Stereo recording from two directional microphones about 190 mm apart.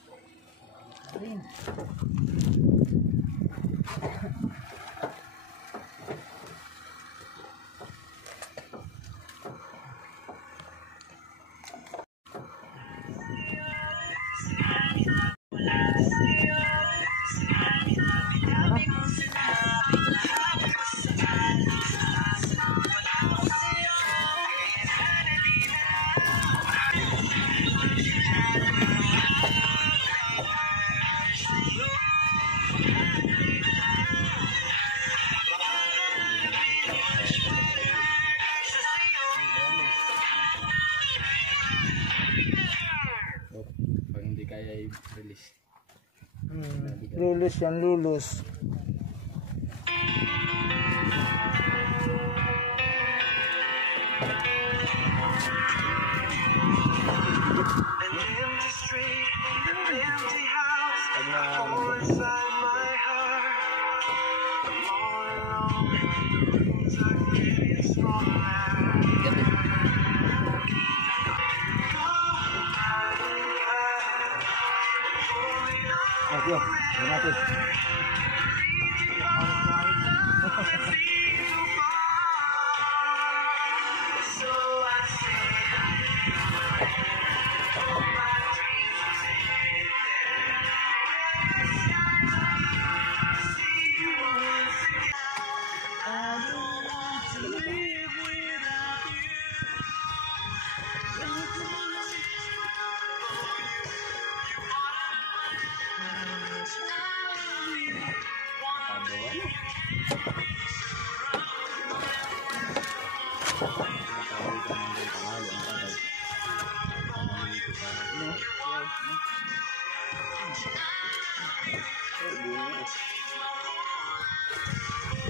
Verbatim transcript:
Release. Hmm, lulus yan, lulus. Oke, gratis.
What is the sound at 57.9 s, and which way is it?
Music, 20° right (ahead or behind).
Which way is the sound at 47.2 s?
35° left (ahead or behind).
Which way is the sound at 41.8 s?
30° right (ahead or behind).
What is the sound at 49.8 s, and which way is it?
Music, 30° right (ahead or behind).